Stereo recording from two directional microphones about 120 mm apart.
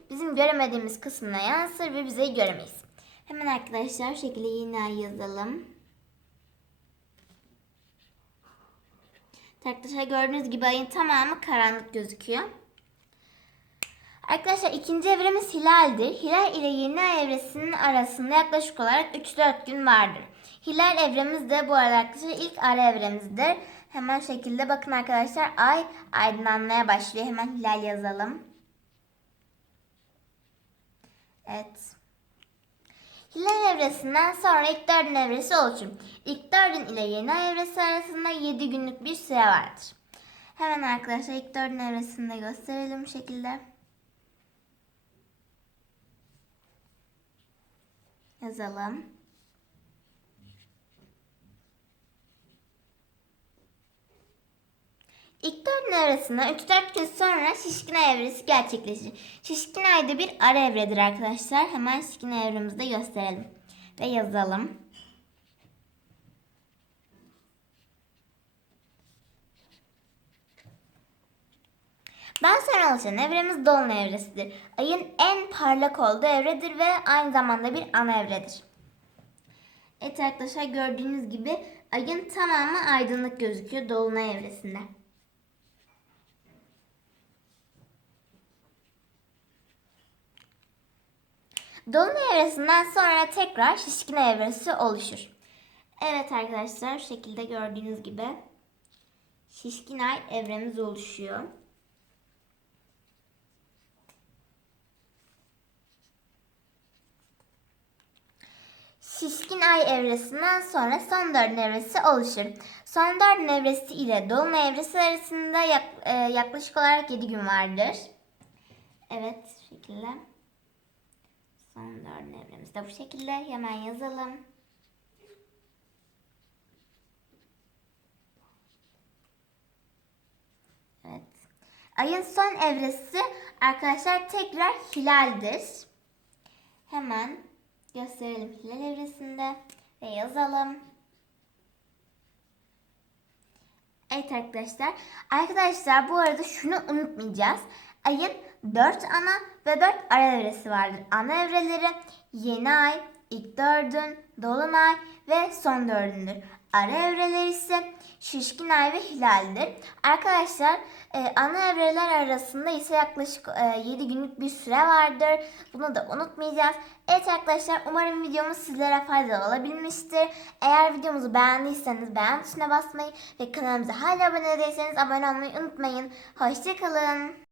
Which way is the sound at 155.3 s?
25° right (ahead or behind).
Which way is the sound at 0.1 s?
35° right (ahead or behind).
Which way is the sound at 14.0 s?
40° right (ahead or behind).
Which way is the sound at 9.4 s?
60° right (ahead or behind).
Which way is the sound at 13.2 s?
35° right (ahead or behind).